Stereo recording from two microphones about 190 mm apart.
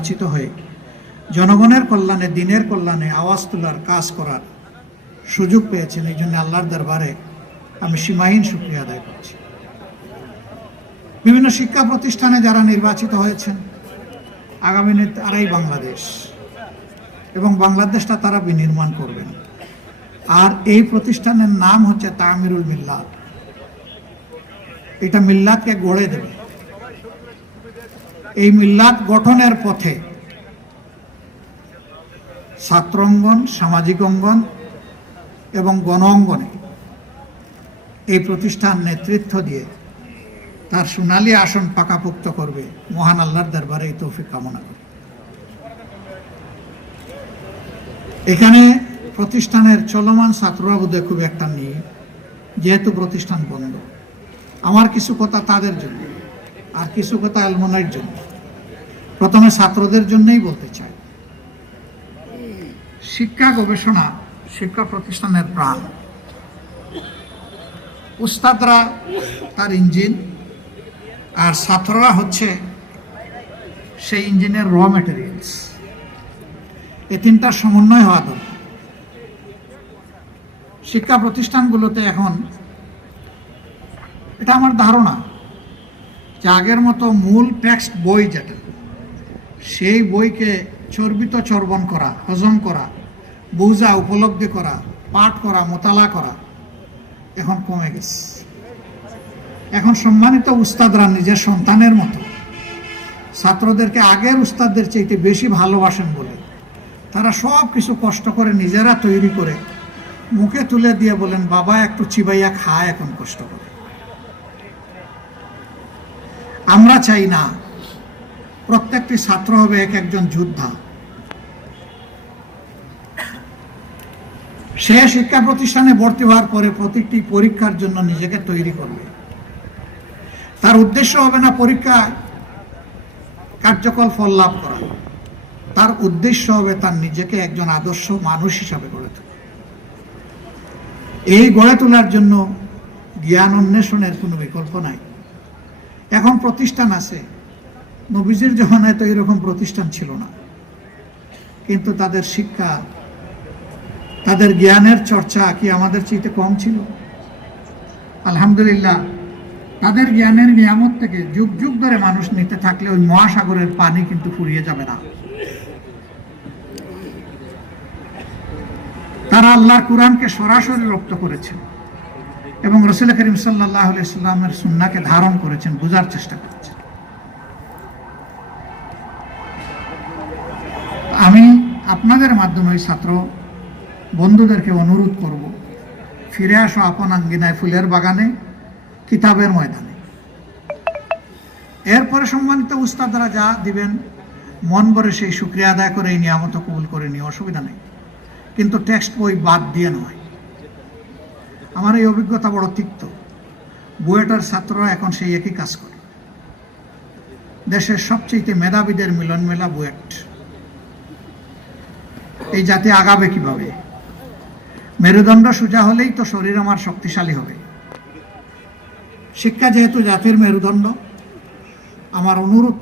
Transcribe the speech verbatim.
নির্বাচিত হয়ে জনগণের কল্যাণে, দিনের কল্যাণে আওয়াজ তোলার, কাজ করার সুযোগ পেয়েছেন। এই জন্য আল্লাহর দরবারে আমি সীমাহীন শুকরিয়া আদায় করছি। বিভিন্ন শিক্ষা প্রতিষ্ঠানে যারা নির্বাচিত হয়েছেন, আগামী দিনে তারাই বাংলাদেশ এবং বাংলাদেশটা তারা বিনির্মাণ করবেন। আর এই প্রতিষ্ঠানের নাম হচ্ছে তামিরুল মিল্লাত। এটা মিল্লাতকে গড়ে দেবে। এই মিল্লাত গঠনের পথে ছাত্র অঙ্গন, সামাজিক অঙ্গন এবং গণ অঙ্গনে এই প্রতিষ্ঠান নেতৃত্ব দিয়ে তার সোনালী আসন পাকাপোক্ত করবে। মহান আল্লাহর দরবারে এই তৌফিক কামনা করি। এখানে প্রতিষ্ঠানের চলমান ছাত্ররা বোধহয় খুব একটা নেই, যেহেতু প্রতিষ্ঠান বন্ধ। আমার কিছু কথা তাদের জন্য আর কিছু কথা আলমনাইর জন্য। প্রথমে ছাত্রদের জন্যই বলতে চাই, শিক্ষা গবেষণা শিক্ষা প্রতিষ্ঠানের প্রাণ। উস্তাদরা তার ইঞ্জিন, আর ছাত্ররা হচ্ছে সেই ইঞ্জিনের র ম্যাটেরিয়ালস। এই তিনটার সমন্বয় হওয়া দরকার। শিক্ষা প্রতিষ্ঠানগুলোতে এখন, এটা আমার ধারণা, যে আগের মতো মূল টেক্সট বই যেটা, সেই বইকে চর্বিত চর্বণ করা, হজম করা, বোঝা, উপলব্ধি করা, পাঠ করা, মোতালা করা এখন কমে গেছে। এখন সম্মানিত উস্তাদরা নিজের সন্তানের মতো ছাত্রদেরকে আগের উস্তাদদের চাইতে বেশি ভালোবাসেন বলে তারা সব কিছু কষ্ট করে নিজেরা তৈরি করে মুখে তুলে দিয়ে বলেন, বাবা একটু চিবাইয়া খায়, এখন কষ্ট করে। আমরা চাই না প্রত্যেকটি ছাত্র হবে এক একজন যোদ্ধা। সে শিক্ষা প্রতিষ্ঠানে ভর্তি হওয়ার পরে প্রতিটি পরীক্ষার জন্য নিজেকে তৈরি করবে। তার উদ্দেশ্য হবে না পরীক্ষা কার্যকর ফল লাভ করা, তার উদ্দেশ্য হবে তার নিজেকে একজন আদর্শ মানুষ হিসাবে গড়ে তোলা। এই গড়ে তোলার জন্য জ্ঞান অন্বেষণের কোনো বিকল্প নাই। এখন প্রতিষ্ঠান আছে, নবীজির জামানায় তো এরকম প্রতিষ্ঠান ছিল না, কিন্তু তাদের শিক্ষা, তাদের জ্ঞানের চর্চা কি আমাদের চাইতে কম ছিল? আলহামদুলিল্লাহ, তাদের জ্ঞানের নিয়ামত থেকে যুগ যুগ ধরে মানুষ নিতে থাকলে ওই মহাসাগরের পানি কিন্তু ফুরিয়ে যাবে না। তারা আল্লাহর কোরআনকে সরাসরি রপ্ত করেছেন এবং রাসূল করিম সাল্লাল্লাহু আলাইহি ওয়াসাল্লামের সুন্নাহকে ধারণ করেছেন, বোঝার চেষ্টা করেছেন। আমি আপনাদের মাধ্যমে ওই ছাত্র বন্ধুদেরকে অনুরোধ করব, ফিরে আসো আপন আঙ্গিনায়, ফুলের বাগানে, কিতাবের ময়দানে। এরপরে সম্মানিত উস্তাদরা যা দিবেন মন ভরে সেই শুকরিয়া আদায় করে এই নিয়ামত কবুল করে নিয়ে অসুবিধা নেই, কিন্তু টেক্সট বই বাদ দিয়ে নয়। আমার এই অভিজ্ঞতা বড় তিক্ত। বুয়েটার ছাত্ররা এখন সেই একই কাজ করে। দেশের সবচেয়ে মেধাবীদের মিলন মেলা বুয়েট। এই জাতি আগাবে কিভাবে? মেরুদণ্ড সোজা হলেই তো শরীর আমার শক্তিশালী হবে। শিক্ষা যেহেতু জাতির মেরুদণ্ড, আমার অনুরোধ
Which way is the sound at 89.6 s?
40° right (ahead or behind).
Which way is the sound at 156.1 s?
40° right (ahead or behind).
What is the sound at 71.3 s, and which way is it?
Speech, 50° left (ahead or behind).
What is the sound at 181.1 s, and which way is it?
A woman's voice, 50° right (ahead or behind).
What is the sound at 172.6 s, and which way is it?
A man's voice, 40° right (ahead or behind).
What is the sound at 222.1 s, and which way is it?
A man's voice, 40° right (ahead or behind).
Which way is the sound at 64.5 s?
30° right (ahead or behind).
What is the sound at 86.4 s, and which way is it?
A man's voice, 30° right (ahead or behind).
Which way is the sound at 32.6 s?
35° right (ahead or behind).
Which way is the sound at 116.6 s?
40° right (ahead or behind).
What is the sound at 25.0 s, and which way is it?
A man's voice, 35° right (ahead or behind).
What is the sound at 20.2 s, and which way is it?
A man's voice, 40° right (ahead or behind).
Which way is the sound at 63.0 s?
60° right (ahead or behind).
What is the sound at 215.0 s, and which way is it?
A man's voice, 35° right (ahead or behind).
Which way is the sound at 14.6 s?
40° right (ahead or behind).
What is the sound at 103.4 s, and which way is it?
A man's voice, 40° right (ahead or behind).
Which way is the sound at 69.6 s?
65° left (ahead or behind).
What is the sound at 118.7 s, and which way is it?
A man's voice, 40° right (ahead or behind).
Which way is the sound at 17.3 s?
40° right (ahead or behind).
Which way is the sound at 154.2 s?
40° right (ahead or behind).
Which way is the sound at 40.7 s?
45° right (ahead or behind).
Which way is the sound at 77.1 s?
35° right (ahead or behind).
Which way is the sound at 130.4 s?
40° right (ahead or behind).